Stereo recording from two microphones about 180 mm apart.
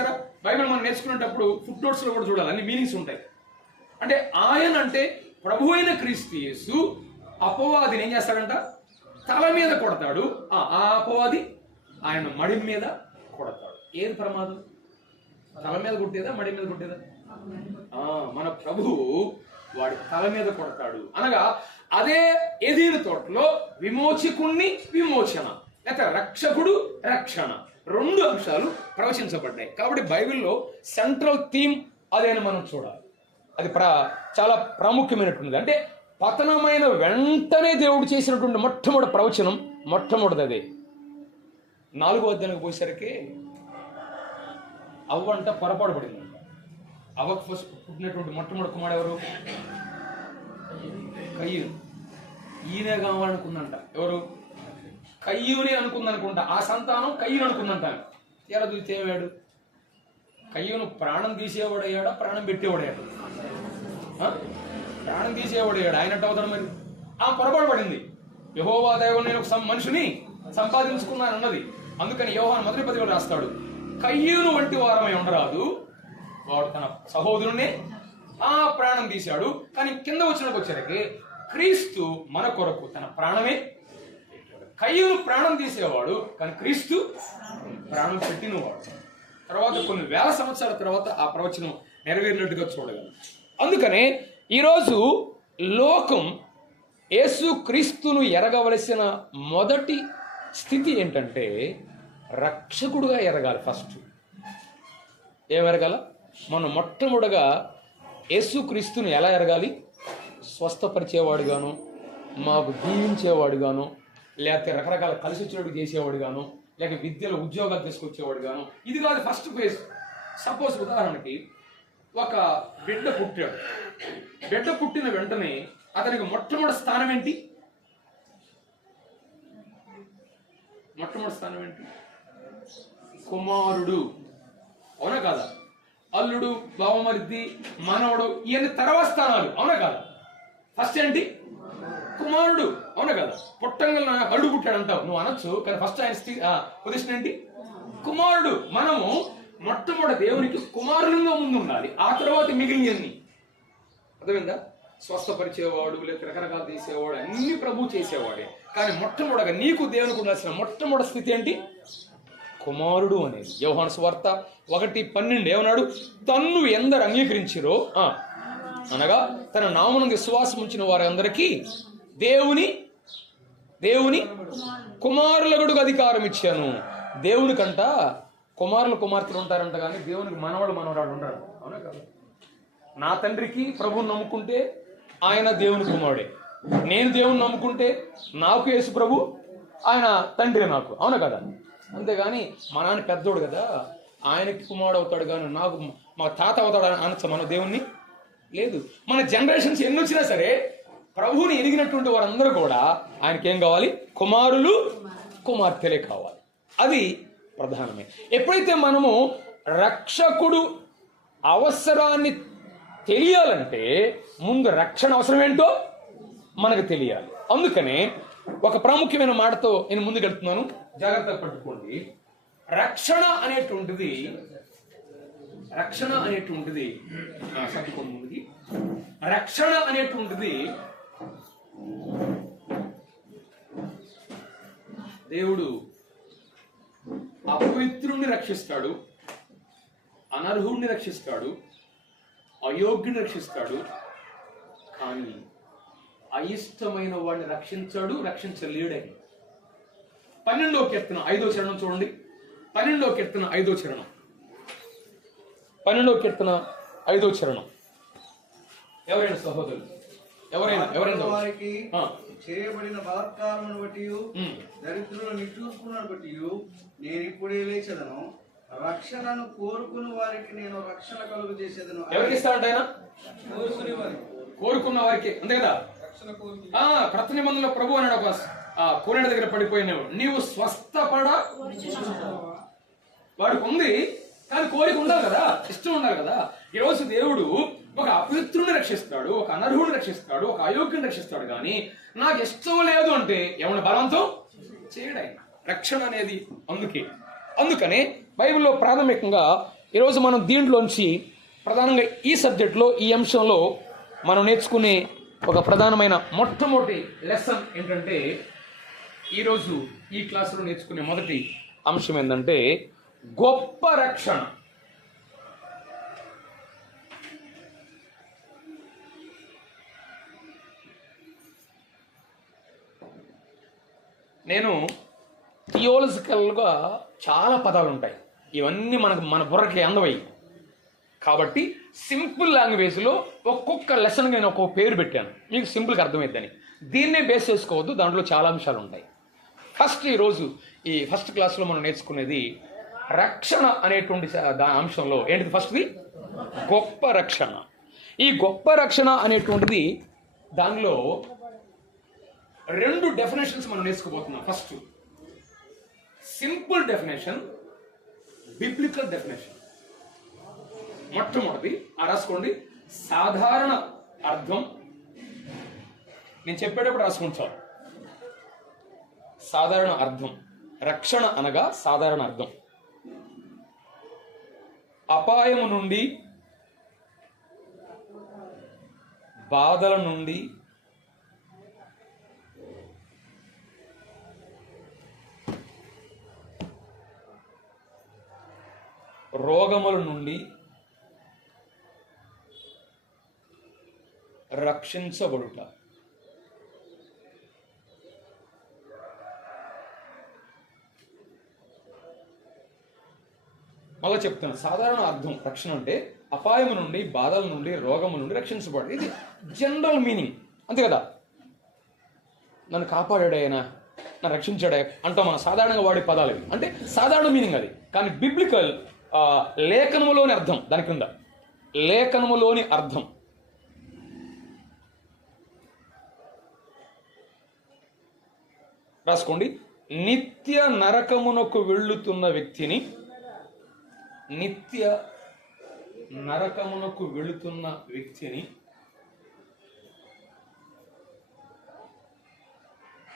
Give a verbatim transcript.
Bible మనం నేర్చుకునేటప్పుడు foot notes లో కూడా చూడాలి, అన్ని మీనింగ్స్ ఉంటాయి. అంటే ఆయన అంటే ప్రభు అయిన క్రీస్తు యేసు అపవాదిని ఏం చేస్తాడంట? తల మీద కొడతాడు. ఆ అపవాది ఆయన మడి మీద కొడతాడు. ఏది ప్రమాదం? తల మీద కొట్టేదా మడి మీద కొట్టేదా? మన ప్రభువు వాడి తల మీద కొడతాడు. అనగా అదే ఎదీను తోటలో విమోచకుణ్ణి విమోచన లేక రక్షకుడు రక్షణ రెండు అంశాలు ప్రవచించబడ్డాయి. కాబట్టి బైబిల్లో సెంట్రల్ థీమ్ అదేని మనం చూడాలి. అది ప్ర చాలా ప్రాముఖ్యమైనటువంటిది. అంటే పతనమైన వెంటనే దేవుడు చేసినటువంటి మొట్టమొదటి ప్రవచనం మొట్టమొదటిది అదే. నాలుగో అధ్యాయానికి పోయేసరికి అవ్వ అంట పొరపాటు పడిందంట. అవ్వకు ఫస్ట్ పుట్టినటువంటి మొట్టమొదటి కుమారుడు ఎవరు? కయ్యూను. ఈయనే కావాలనుకుందంట. ఎవరు? కయ్యూని అనుకుందనుకుంటా. ఆ సంతానం కయ్యూను అనుకుందంట. తీరా చూస్తే ఏమయ్యాడు? కయ్యూను ప్రాణం తీసేవాడయ్యాడా ప్రాణం పెట్టేవాడయ్యాడు? ప్రాణం తీసేవాడయ్యాడు. ఆయన అవుతాడు మరి. ఆ పొరపాటు పడింది. యెహోవా దేవుడు నేను ఒక మనిషిని సంపాదించుకున్నాను అన్నది. అందుకని యోహాను మొదటి పదిలో రాస్తాడు, కయ్యూను వంటి వారమై ఉండరాదు, వాడు తన సహోదరుని ఆ ప్రాణం తీశాడు. కానీ కింద వచ్చినకు వచ్చేసరికి క్రీస్తు మన కొరకు తన ప్రాణమే. కయ్యూను ప్రాణం తీసేవాడు, కానీ క్రీస్తు ప్రాణం పెట్టినవాడు. తర్వాత కొన్ని వేల సంవత్సరాల తర్వాత ఆ ప్రవచనం నెరవేరినట్టుగా చూడగలం. అందుకనే ఈరోజు లోకం యేసు క్రీస్తును ఎరగవలసిన మొదటి స్థితి ఏంటంటే రక్షకుడుగా ఎరగాలి. ఫస్ట్ ఏం ఎరగాల? మనం మొట్టమొదటిగా యేసు క్రీస్తుని ఎలా ఎరగాలి? స్వస్థపరిచేవాడుగాను, మాకు దీవించేవాడుగాను, లేకపోతే రకరకాల కలిసి వచ్చేవాడు చేసేవాడుగాను, లేక విద్యలో ఉద్యోగాలు తీసుకొచ్చేవాడుగాను. ఇది కాదు ఫస్ట్ ఫేజ్. సపోజ్ ఉదాహరణకి ఒక బిడ్డ పుట్టాడు. బిడ్డ పుట్టిన వెంటనే అతనికి మొట్టమొదటి స్థానం ఏంటి? మొట్టమొదటి స్థానం ఏంటి? కుమారుడు. అవునా కాదా? అల్లుడు, బావమరిది, మనవడు ఇవన్నీ తర్వాత స్థానాలు. అవునా కాదా? ఫస్ట్ ఏంటి? కుమారుడు. అవునా కదా? పుట్టంగా అల్లుడు పుట్టాడు అంటావు నువ్వు అనొచ్చు, కానీ ఫస్ట్ ఆయన పొజిషన్ ఏంటి? కుమారుడు. మనము మొట్టమొదటి దేవునికి కుమారులుగా ముందు ఉండాలి, ఆ తర్వాత మిగిలినవన్నీ. అర్థమైందా? స్వస్థపరిచేవాడు, లేక రకరకాలు తీసేవాడు, అన్ని ప్రభు చేసేవాడే. కానీ మొట్టమొదటిగా నీకు దేవునికి ఉండాల్సిన మొట్టమొదటి స్థితి ఏంటి? కుమారుడు అనేది. యోహాను సువార్త ఒకటి పన్నెండు ఏమన్నాడు? తన్ను ఎందరు అంగీకరించిరో అనగా తన నామమునందు విశ్వాసం ఉంచిన వారందరికీ దేవుని దేవుని కుమారులగుడుకు అధికారం ఇచ్చాను. దేవునికంట కుమారులు కుమార్తెలు ఉంటారంట, కానీ దేవునికి మనవాడు మనవరాడు ఉంటారు. అవునా కదా? నా తండ్రికి ప్రభువుని నమ్ముకుంటే ఆయన దేవుని కుమారుడే, నేను దేవుని నమ్ముకుంటే నాకు యేసు ప్రభు ఆయన తండ్రి నాకు. అవునా కదా? అంతేగాని మా నాన్న పెద్దోడు కదా ఆయనకి కుమారుడు అవుతాడు, కానీ నాకు మా తాత అవుతాడు అనొచ్చా మన దేవుణ్ణి? లేదు. మన జనరేషన్స్ ఎన్ని వచ్చినా సరే ప్రభువుని ఎరిగినటువంటి వారందరూ కూడా ఆయనకి ఏం కావాలి? కుమారులు కుమార్తెలే కావాలి. అది ప్రధానమే. ఎప్పుడైతే మనము రక్షకుడు అవసరాన్ని తెలియాలంటే ముందు రక్షణ అవసరం ఏంటో మనకు తెలియాలి. అందుకనే ఒక ప్రాముఖ్యమైన మాటతో నేను ముందుకు వెళ్తున్నాను, జాగ్రత్తగా పట్టుకోండి. రక్షణ అనేటువంటిది రక్షణ అనేటువంటిది సర్దుకోండి ముందుకి. రక్షణ అనేటువంటిది దేవుడు అపవిత్రుణ్ణి రక్షిస్తాడు, అనర్హుడిని రక్షిస్తాడు, అయోగ్యుని రక్షిస్తాడు, కానీ అయిష్టమైన వాడిని రక్షించాడు, రక్షించలేడని. పన్నెండో కీర్తన ఐదో చరణం చూడండి. పన్నెండో కీర్తన ఐదో చరణం పన్నెండో కీర్తన ఐదో చరణం ఎవరైనా సహోదరులు ఎవరైనా ఎవరైనా వారికి చేయబడిన బలాత్కారమును బట్టి దరిద్రుల నిట్టూర్పును బట్టి నేను ఇప్పుడే లేచెదను, రక్షణను కోరుకున్న వారికి నేను రక్షణ కలుగు చేసేదను. ఎవరికి ఇస్తాడంట ఆయన? కోరుకున్న వారికి, అంతే కదా. క్రొత్త నిబంధనలో ప్రభు అన్నాడు, ఒక కోనేటి దగ్గర పడిపోయినావు, నీవు స్వస్థపడ వాడికి ఉంది, కానీ కోరిక ఉండాలి కదా, ఇష్టం ఉండాలి కదా. ఈరోజు దేవుడు ఒక అపవిత్రుని రక్షిస్తాడు, ఒక అనర్హుడిని రక్షిస్తాడు, ఒక అయోగ్యుని రక్షిస్తాడు, కానీ నాకు ఇష్టం లేదు అంటే ఏమైనా బలవంతం చేయడు ఆయన. రక్షణ అనేది అందుకే అందుకనే బైబిల్లో ప్రాథమికంగా ఈరోజు మనం దీంట్లోంచి ప్రధానంగా ఈ సబ్జెక్ట్లో ఈ అంశంలో మనం నేర్చుకునే ఒక ప్రధానమైన మొట్టమొదటి లెసన్ ఏంటంటే, ఈరోజు ఈ క్లాసులో నేర్చుకునే మొదటి అంశం ఏంటంటే గొప్ప రక్షణ. నేను థియోలజికల్గా చాలా పదాలు ఉంటాయి, ఇవన్నీ మనకు మన బుర్రకి అందవయ్యి, కాబట్టి సింపుల్ లాంగ్వేజ్లో ఒక్కొక్క లెసన్కి నేను ఒక్కొక్క పేరు పెట్టాను, మీకు సింపుల్గా అర్థమైద్దని. దీన్నే బేస్ చేసుకోవద్దు, దాంట్లో చాలా అంశాలు ఉంటాయి. ఫస్ట్ ఈరోజు ఈ ఫస్ట్ క్లాస్లో మనం నేర్చుకునేది రక్షణ అనేటువంటి దాని అంశంలో ఏంటిది? ఫస్ట్ది గొప్ప రక్షణ. ఈ గొప్ప రక్షణ అనేటువంటిది దానిలో రెండు డెఫినేషన్స్ మనం నేర్చుకోబోతున్నాం. First simple definition, biblical definition. మొట్టమొదటి రాసుకోండి, సాధారణ అర్థం. నేను చెప్పేటప్పుడు రాసుకుంటాను. సాధారణ అర్థం, రక్షణ అనగా సాధారణ అర్థం. అపాయము నుండి, బాధల నుండి, రోగముల నుండి రక్షించబడుట. మళ్ళీ చెప్తాను, సాధారణ అర్థం రక్షణ అంటే అపాయం నుండి, బాధల నుండి, రోగముల నుండి రక్షించబడు. ఇది జనరల్ మీనింగ్, అంతే కదా. నన్ను కాపాడాడు ఆయన, నన్ను రక్షించాడు అంటాం మనం సాధారణంగా వాడే పదాలు అవి, అంటే సాధారణ మీనింగ్ అది. కానీ బిబ్లికల్ లేఖనములోని అర్థం, దాని క్రింద లేఖనములోని అర్థం. రాసుకోండి, నిత్య నరకమునకు వెళ్ళుతున్న వ్యక్తిని, నిత్య నరకమునకు వెళుతున్న వ్యక్తిని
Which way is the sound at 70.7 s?
45° left (ahead or behind).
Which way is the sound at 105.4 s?
40° left (ahead or behind).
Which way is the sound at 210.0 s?
35° left (ahead or behind).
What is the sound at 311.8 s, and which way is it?
Speech, 30° left (ahead or behind).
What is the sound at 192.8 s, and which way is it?
A man's voice, 40° left (ahead or behind).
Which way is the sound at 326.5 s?
40° left (ahead or behind).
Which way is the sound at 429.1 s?
40° left (ahead or behind).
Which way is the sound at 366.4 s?
45° left (ahead or behind).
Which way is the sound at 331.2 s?
45° left (ahead or behind).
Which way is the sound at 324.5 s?
55° left (ahead or behind).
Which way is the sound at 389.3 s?
45° left (ahead or behind).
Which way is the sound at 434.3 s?
45° left (ahead or behind).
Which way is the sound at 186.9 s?
40° left (ahead or behind).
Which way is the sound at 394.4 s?
45° left (ahead or behind).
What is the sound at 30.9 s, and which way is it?
Speech, 40° left (ahead or behind).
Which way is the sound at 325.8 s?
35° left (ahead or behind).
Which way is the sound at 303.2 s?
25° left (ahead or behind).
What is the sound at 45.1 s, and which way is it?
Speech, 40° left (ahead or behind).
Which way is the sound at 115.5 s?
30° left (ahead or behind).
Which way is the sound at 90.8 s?
55° left (ahead or behind).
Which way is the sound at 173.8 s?
40° left (ahead or behind).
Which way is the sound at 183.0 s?
15° left (ahead or behind).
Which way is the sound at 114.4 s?
45° left (ahead or behind).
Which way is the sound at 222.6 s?
45° left (ahead or behind).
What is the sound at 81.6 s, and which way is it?
A man's voice, 45° left (ahead or behind).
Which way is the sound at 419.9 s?
40° left (ahead or behind).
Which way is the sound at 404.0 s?
45° left (ahead or behind).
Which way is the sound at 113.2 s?
30° left (ahead or behind).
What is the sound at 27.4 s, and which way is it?
Speech, 55° left (ahead or behind).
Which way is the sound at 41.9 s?
40° left (ahead or behind).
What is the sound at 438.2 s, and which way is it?
Speech, 45° left (ahead or behind).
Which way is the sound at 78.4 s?
45° left (ahead or behind).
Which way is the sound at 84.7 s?
45° left (ahead or behind).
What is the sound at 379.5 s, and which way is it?
Speech, 40° left (ahead or behind).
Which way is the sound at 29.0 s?
55° left (ahead or behind).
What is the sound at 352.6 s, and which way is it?
Speech, 40° left (ahead or behind).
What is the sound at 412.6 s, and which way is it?
Speech, 35° left (ahead or behind).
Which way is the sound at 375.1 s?
45° left (ahead or behind).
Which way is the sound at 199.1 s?
40° left (ahead or behind).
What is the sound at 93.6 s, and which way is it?
Speech, 40° left (ahead or behind).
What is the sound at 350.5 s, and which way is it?
Speech, 40° left (ahead or behind).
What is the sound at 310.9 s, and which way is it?
Speech, 50° left (ahead or behind).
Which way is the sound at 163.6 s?
40° left (ahead or behind).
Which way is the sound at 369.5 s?
40° left (ahead or behind).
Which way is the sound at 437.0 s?
45° left (ahead or behind).